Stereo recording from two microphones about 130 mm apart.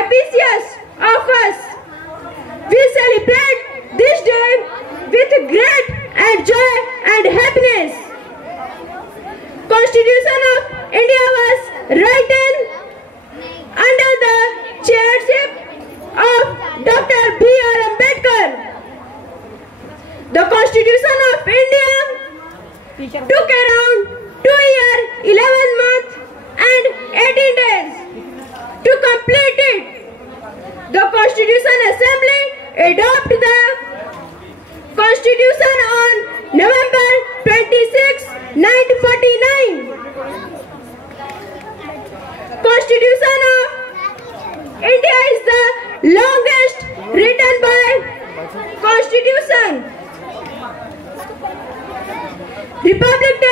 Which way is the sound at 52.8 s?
15° left (ahead or behind).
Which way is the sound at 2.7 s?
15° left (ahead or behind).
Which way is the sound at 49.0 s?
15° left (ahead or behind).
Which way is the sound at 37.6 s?
15° left (ahead or behind).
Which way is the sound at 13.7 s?
15° left (ahead or behind).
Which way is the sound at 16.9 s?
15° left (ahead or behind).